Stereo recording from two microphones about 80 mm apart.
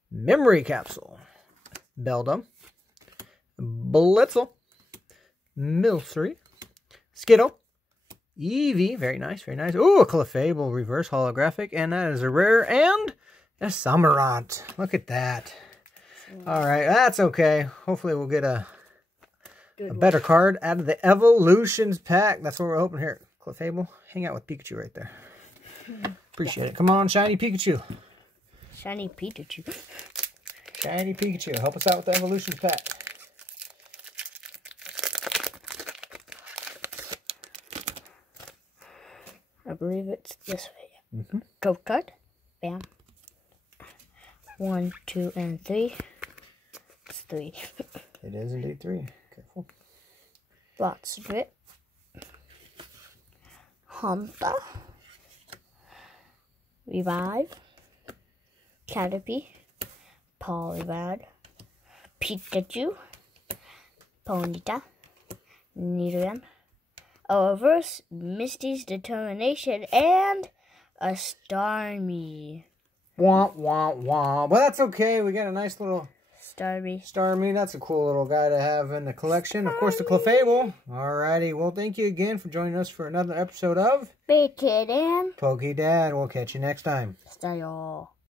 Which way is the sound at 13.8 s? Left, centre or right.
Right.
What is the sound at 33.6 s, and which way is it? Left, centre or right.
Crumpling, centre.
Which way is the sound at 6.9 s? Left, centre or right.
Centre.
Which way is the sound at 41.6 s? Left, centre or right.
Centre.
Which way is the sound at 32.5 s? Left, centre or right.
Right.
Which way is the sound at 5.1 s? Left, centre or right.
Centre.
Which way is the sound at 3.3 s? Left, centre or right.
Centre.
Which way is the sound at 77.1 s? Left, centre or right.
Right.